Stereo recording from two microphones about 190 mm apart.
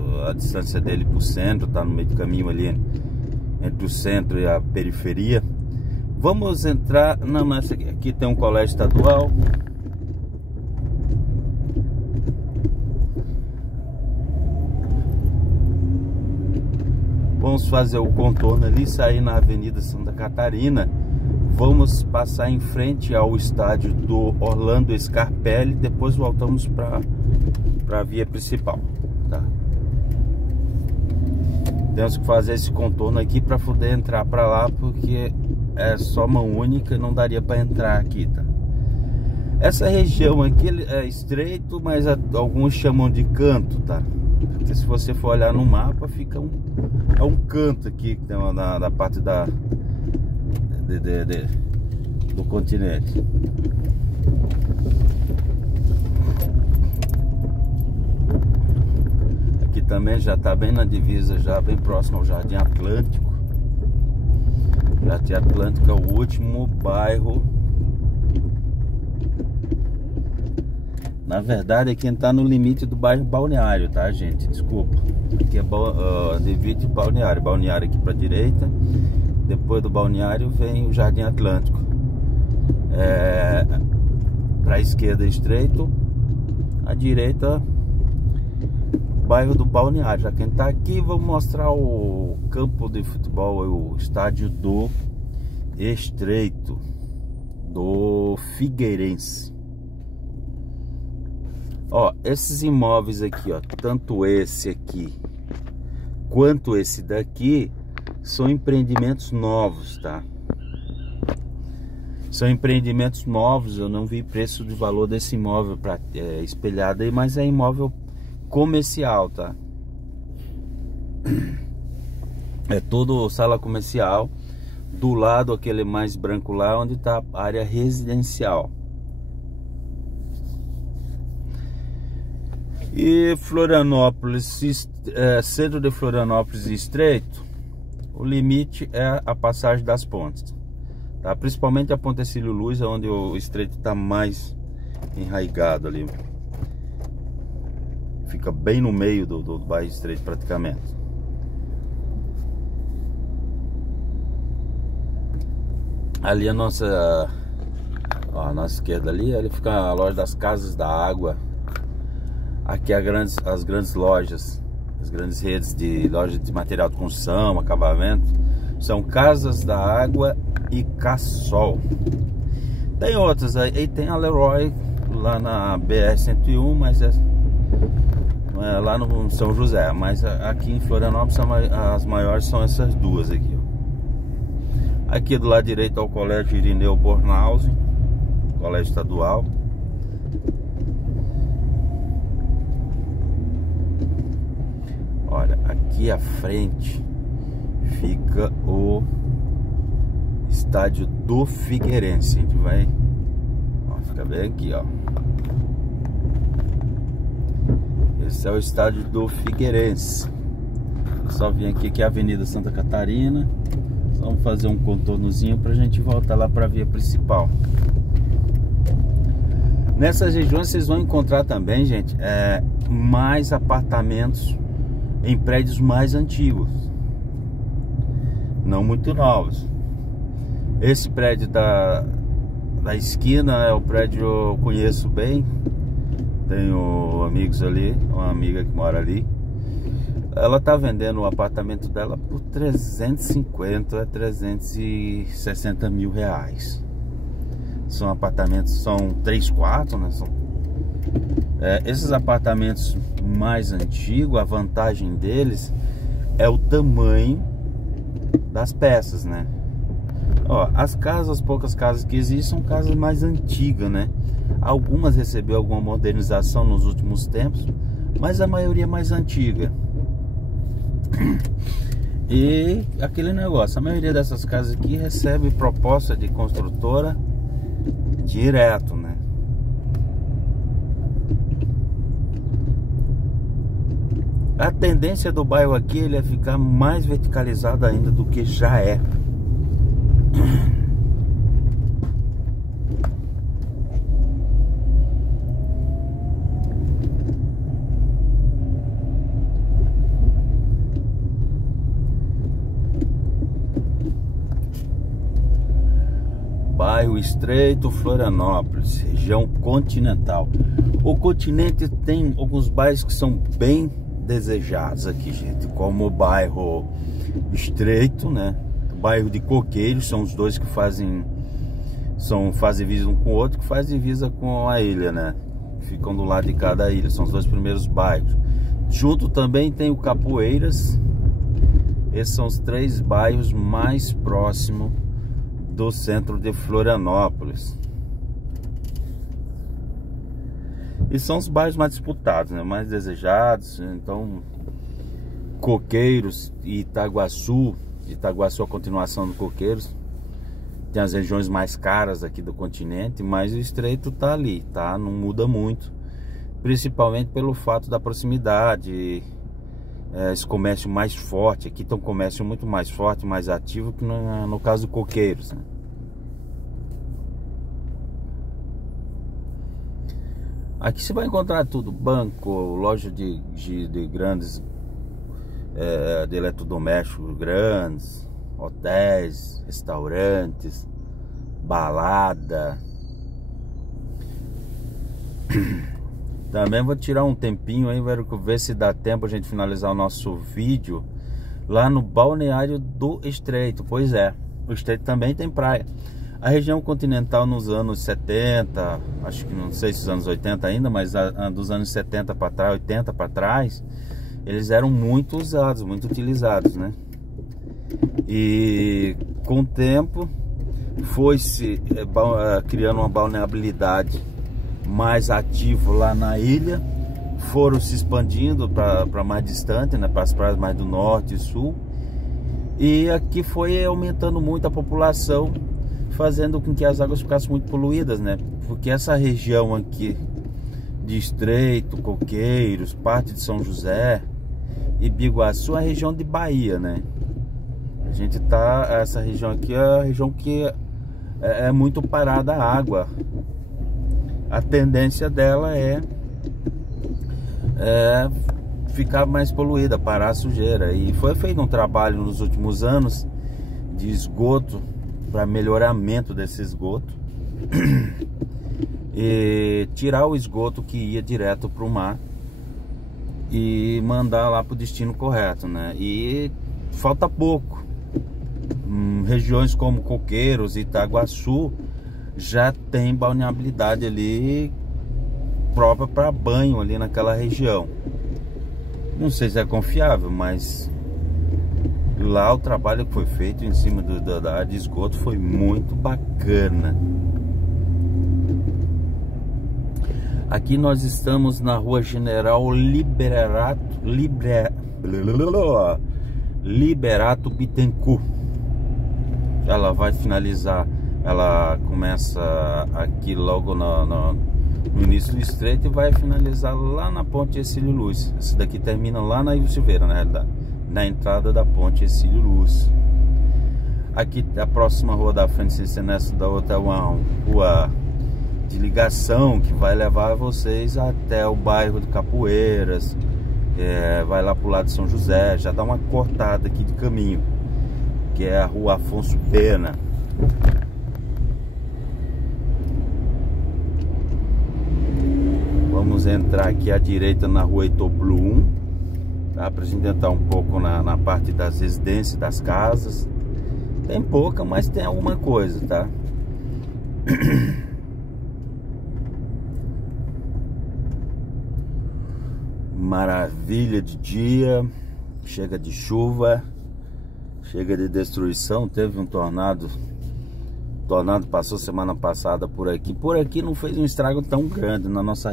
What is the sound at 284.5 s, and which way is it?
Speech, 10° right (ahead or behind).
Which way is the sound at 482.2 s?
15° right (ahead or behind).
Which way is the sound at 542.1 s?
15° right (ahead or behind).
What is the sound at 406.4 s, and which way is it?
Speech, 10° right (ahead or behind).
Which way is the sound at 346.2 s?
45° right (ahead or behind).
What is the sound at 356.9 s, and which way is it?
Speech, 10° right (ahead or behind).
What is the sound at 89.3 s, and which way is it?
Speech, 15° right (ahead or behind).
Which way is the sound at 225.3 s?
15° right (ahead or behind).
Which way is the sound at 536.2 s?
10° right (ahead or behind).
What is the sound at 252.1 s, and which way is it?
Speech, 20° right (ahead or behind).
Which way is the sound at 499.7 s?
15° right (ahead or behind).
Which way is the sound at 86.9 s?
10° right (ahead or behind).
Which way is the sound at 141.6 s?
10° right (ahead or behind).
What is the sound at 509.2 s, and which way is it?
Speech, 15° right (ahead or behind).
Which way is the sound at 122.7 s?
25° right (ahead or behind).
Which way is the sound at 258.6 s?
20° right (ahead or behind).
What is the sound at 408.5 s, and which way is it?
Speech, 15° right (ahead or behind).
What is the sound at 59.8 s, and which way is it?
Speech, 15° right (ahead or behind).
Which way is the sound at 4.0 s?
15° right (ahead or behind).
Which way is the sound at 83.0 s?
15° right (ahead or behind).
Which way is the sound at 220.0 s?
15° right (ahead or behind).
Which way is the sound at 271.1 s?
20° right (ahead or behind).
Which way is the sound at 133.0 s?
10° right (ahead or behind).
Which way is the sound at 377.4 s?
10° right (ahead or behind).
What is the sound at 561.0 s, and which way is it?
Speech, 10° right (ahead or behind).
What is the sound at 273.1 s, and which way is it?
Speech, 15° right (ahead or behind).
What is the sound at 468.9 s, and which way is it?
Speech, 15° right (ahead or behind).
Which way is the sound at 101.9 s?
15° right (ahead or behind).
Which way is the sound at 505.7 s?
15° right (ahead or behind).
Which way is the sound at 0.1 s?
15° right (ahead or behind).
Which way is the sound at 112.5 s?
15° right (ahead or behind).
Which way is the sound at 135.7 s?
15° right (ahead or behind).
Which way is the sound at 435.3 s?
15° right (ahead or behind).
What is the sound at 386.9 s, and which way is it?
Speech, 15° right (ahead or behind).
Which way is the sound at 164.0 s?
25° right (ahead or behind).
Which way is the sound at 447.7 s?
10° right (ahead or behind).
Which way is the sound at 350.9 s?
15° right (ahead or behind).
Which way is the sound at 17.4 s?
20° right (ahead or behind).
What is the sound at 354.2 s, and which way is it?
Speech, 15° right (ahead or behind).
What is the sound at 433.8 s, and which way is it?
Speech, 15° right (ahead or behind).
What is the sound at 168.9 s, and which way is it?
Speech, 10° right (ahead or behind).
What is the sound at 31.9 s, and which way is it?
Speech, 20° right (ahead or behind).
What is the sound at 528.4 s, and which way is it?
Speech, 15° right (ahead or behind).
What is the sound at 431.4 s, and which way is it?
Speech, 20° right (ahead or behind).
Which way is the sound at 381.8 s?
15° right (ahead or behind).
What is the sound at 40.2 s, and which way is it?
Speech, 15° right (ahead or behind).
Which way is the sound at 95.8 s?
20° right (ahead or behind).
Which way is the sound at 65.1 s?
15° right (ahead or behind).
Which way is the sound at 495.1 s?
15° right (ahead or behind).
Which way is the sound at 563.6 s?
20° right (ahead or behind).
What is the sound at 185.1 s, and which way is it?
Speech, 10° right (ahead or behind).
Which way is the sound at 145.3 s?
10° right (ahead or behind).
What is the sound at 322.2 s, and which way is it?
Speech, 20° right (ahead or behind).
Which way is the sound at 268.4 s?
15° right (ahead or behind).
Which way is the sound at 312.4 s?
30° right (ahead or behind).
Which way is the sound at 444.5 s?
10° right (ahead or behind).